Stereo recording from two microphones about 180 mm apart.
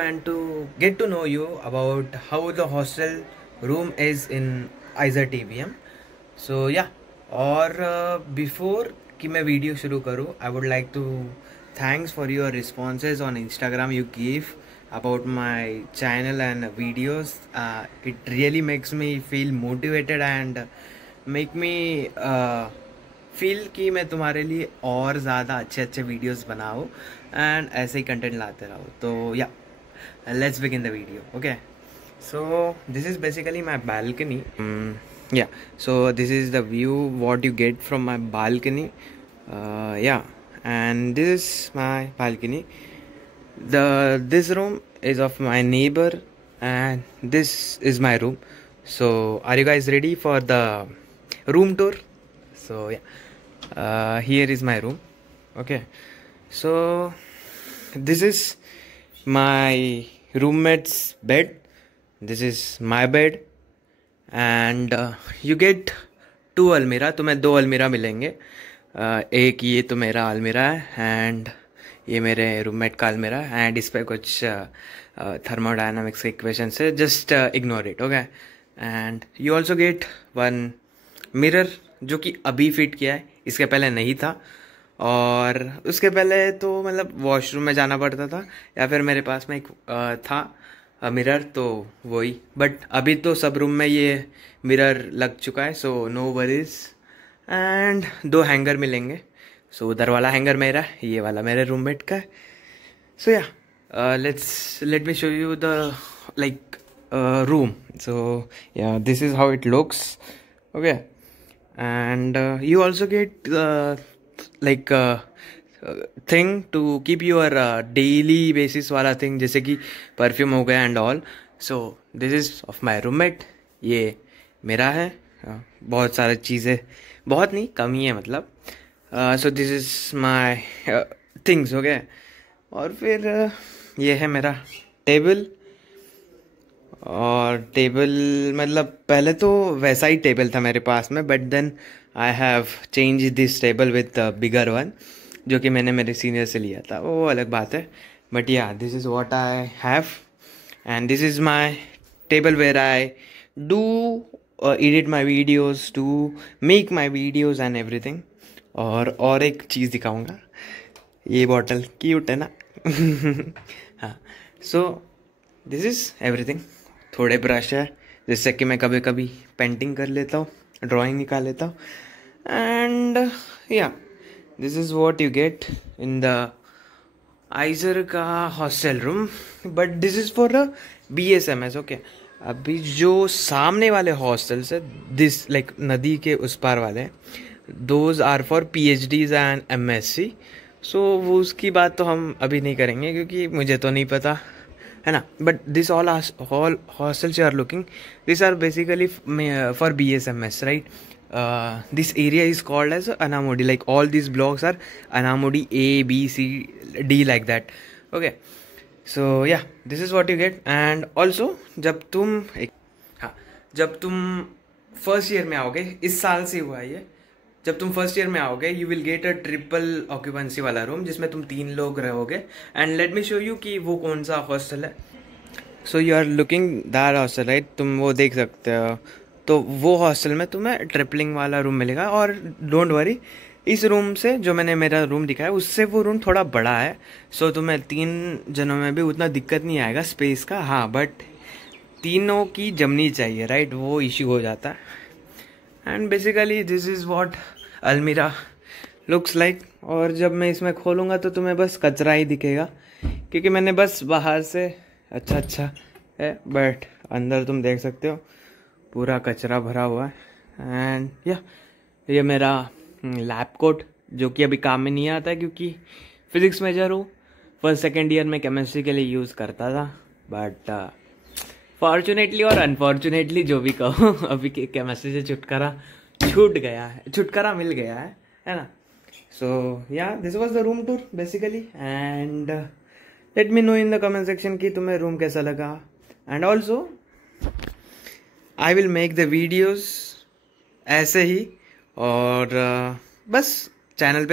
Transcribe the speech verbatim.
and to get to know you about how the hostel room is in Eiza T V M. So yeah, और uh, before कि मैं video शुरू करूँ, I would like to thanks for your responses on Instagram you gave about my channel and videos. Uh, it really makes me feel motivated and make me uh, feel कि मैं तुम्हारे लिए और ज़्यादा अच्छे अच्छे videos बनाऊँ and ऐसे ही content लाते रहूँ. तो yeah, let's begin the video. Okay, so this is basically my balcony. Um, yeah, so this is the view what you get from my balcony. Uh, yeah, and this is my balcony. The this room is of my neighbor and this is my room. So are you guys ready for the room tour? So yeah, uh, here is my room. Okay, so this is my roommate's bed, this is my bed, and uh, you get two अलमीरा. तुम्हें दो अलमीरा मिलेंगे. uh, एक ये तो मेरा अलमीरा है एंड ये मेरे रूममेट का अलमीरा है एंड इस पर कुछ थर्मोडायनामिक्स के इक्वेशंस है. Just ignore it. Okay, and you also get one mirror जो कि अभी फिट किया है, इसके पहले नहीं था. और उसके पहले तो मतलब वॉशरूम में जाना पड़ता था या फिर मेरे पास में एक आ, था मिरर तो वही. बट अभी तो सब रूम में ये मिरर लग चुका है, सो नो वरीज. एंड दो हैंगर मिलेंगे. सो so, उधर वाला हैंगर मेरा, ये वाला मेरे रूममेट का है. सो या let's let me show you the like room. सो या this is how it looks. Okay, and you also get like uh, thing to keep your uh, daily basis वाला thing, जैसे कि परफ्यूम हो गया and all. So this is of my roommate. ये मेरा है. uh, बहुत सारी चीज़ें, बहुत नहीं कम ही है मतलब. uh, so this is my uh, things. okay, और फिर uh, ये है मेरा टेबल. और टेबल मतलब पहले तो वैसा ही टेबल था मेरे पास में, but then I have change this table with bigger one जो कि मैंने मेरे सीनियर से लिया था, वो अलग बात है. बट या this is what I have and this is my table where I do edit my videos, to make my videos and everything. और और एक चीज़ दिखाऊंगा, ये बॉटल क्यूट है ना. हाँ, सो दिस इज़ एवरीथिंग. थोड़े ब्रश है जिससे कि मैं कभी कभी पेंटिंग कर लेता हूँ, ड्राइंग निकाल लेता हूँ. एंड या this is what you get in the आइजर का hostel room. But this is for the B S M S. Okay, अभी जो सामने वाले हॉस्टल्स है, दिस लाइक नदी के उस पार वाले, those are for P H Ds and M S C. सो वो उसकी बात तो हम अभी नहीं करेंगे क्योंकि मुझे तो नहीं पता है ना. But this all all hostels you are looking, this are basically for B S M S, right. This area is called as अनामोडी. Like all this blocks are अनामोडी A B C D like that. Okay, सो या this is what you get. And also जब तुम एक हाँ जब तुम first year में आओगे, इस साल से हुआ है ये, जब तुम फर्स्ट ईयर में आओगे you will get a triple occupancy वाला रूम जिसमें तुम तीन लोग रहोगे. And let me show you कि वो कौन सा हॉस्टल है. So you are looking that hostel, right. तुम वो देख सकते हो. तो वो हॉस्टल में तुम्हें ट्रिपलिंग वाला रूम मिलेगा. और डोंट वरी, इस रूम से जो मैंने मेरा रूम दिखाया उससे वो रूम थोड़ा बड़ा है. सो so, तुम्हें तीन जनों में भी उतना दिक्कत नहीं आएगा स्पेस का. हाँ, बट तीनों की जमनी चाहिए, राइट, वो इश्यू हो जाता है. And basically this is what अलमीरा लुक्स लाइक. और जब मैं इसमें खोलूँगा तो तुम्हें बस कचरा ही दिखेगा क्योंकि मैंने बस बाहर से अच्छा अच्छा है, बट अंदर तुम देख सकते हो पूरा कचरा भरा हुआ है. एंड या ये मेरा लैब कोट जो कि अभी काम में नहीं आता है क्योंकि फिज़िक्स मेजर हूँ. फर्स्ट सेकेंड ईयर में केमिस्ट्री के लिए यूज़ करता था, बट फॉर्चुनेटली और अनफॉर्चुनेटली जो भी कहो अभी के केमिस्ट्री से छुटकारा छूट गया है, छुटकारा मिल गया है है ना. सो या this was the room tour basically. And let me know in the comment section कि तुम्हें रूम कैसा लगा. And also I will make the videos ऐसे ही. और uh, बस चैनल पे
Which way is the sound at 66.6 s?
5° right (ahead or behind).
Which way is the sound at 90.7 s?
Centre (ahead or behind).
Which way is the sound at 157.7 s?
5° left (ahead or behind).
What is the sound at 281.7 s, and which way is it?
Speech, 5° right (ahead or behind).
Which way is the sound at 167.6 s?
10° left (ahead or behind).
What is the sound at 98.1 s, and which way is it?
Speech, centre (ahead or behind).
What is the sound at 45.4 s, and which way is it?
Speech, centre (ahead or behind).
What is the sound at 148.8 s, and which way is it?
Speech, 20° left (ahead or behind).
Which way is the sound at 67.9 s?
Centre (ahead or behind).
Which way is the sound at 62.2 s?
5° left (ahead or behind).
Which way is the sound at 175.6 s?
25° left (ahead or behind).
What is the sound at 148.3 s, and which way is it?
Speech, 5° left (ahead or behind).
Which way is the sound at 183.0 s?
Centre (ahead or behind).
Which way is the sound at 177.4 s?
Centre (ahead or behind).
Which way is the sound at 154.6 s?
5° left (ahead or behind).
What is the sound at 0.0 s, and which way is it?
Speech, 5° right (ahead or behind).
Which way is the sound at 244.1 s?
35° left (ahead or behind).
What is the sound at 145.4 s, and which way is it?
Mantra, 5° left (ahead or behind).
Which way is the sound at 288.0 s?
5° left (ahead or behind).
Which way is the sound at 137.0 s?
Centre (ahead or behind).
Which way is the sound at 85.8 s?
15° left (ahead or behind).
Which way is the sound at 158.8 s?
Centre (ahead or behind).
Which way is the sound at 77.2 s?
10° left (ahead or behind).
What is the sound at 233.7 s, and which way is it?
Speech, 20° left (ahead or behind).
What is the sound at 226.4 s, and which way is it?
Speech, centre (ahead or behind).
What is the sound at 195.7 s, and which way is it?
Speech, 10° right (ahead or behind).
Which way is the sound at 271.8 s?
10° right (ahead or behind).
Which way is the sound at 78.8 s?
5° left (ahead or behind).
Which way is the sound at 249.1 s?
5° right (ahead or behind).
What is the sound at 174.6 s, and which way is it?
Speech, 20° left (ahead or behind).